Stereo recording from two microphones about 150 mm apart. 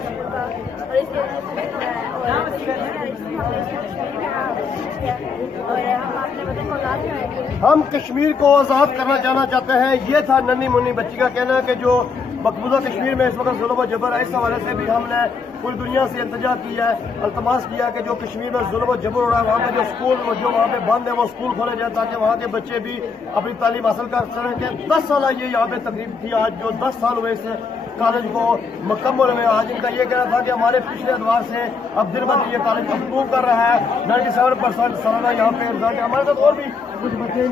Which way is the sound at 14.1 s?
Centre (ahead or behind).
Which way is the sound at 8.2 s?
15° left (ahead or behind).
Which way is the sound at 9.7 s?
Centre (ahead or behind).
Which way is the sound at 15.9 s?
15° left (ahead or behind).